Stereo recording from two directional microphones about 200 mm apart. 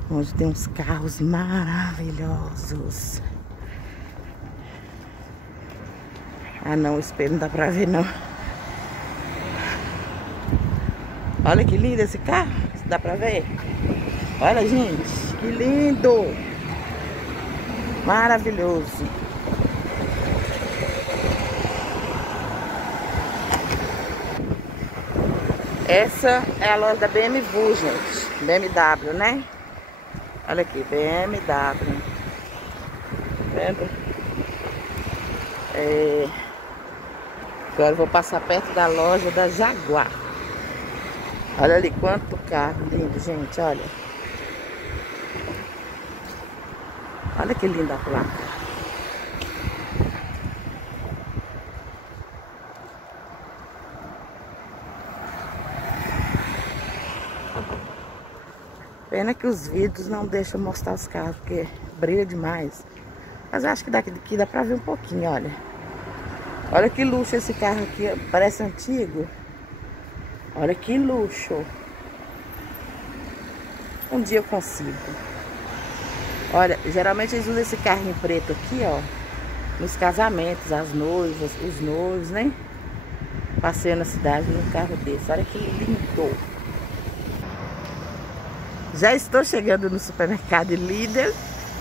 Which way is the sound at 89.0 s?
10° left (ahead or behind).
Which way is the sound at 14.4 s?
5° left (ahead or behind).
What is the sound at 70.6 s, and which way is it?
Speech, 5° left (ahead or behind).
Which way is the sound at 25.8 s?
5° left (ahead or behind).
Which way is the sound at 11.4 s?
5° left (ahead or behind).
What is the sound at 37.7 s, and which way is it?
Speech, 30° left (ahead or behind).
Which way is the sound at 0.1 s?
25° left (ahead or behind).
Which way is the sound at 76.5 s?
15° left (ahead or behind).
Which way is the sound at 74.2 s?
10° left (ahead or behind).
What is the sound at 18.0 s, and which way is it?
Speech, 15° left (ahead or behind).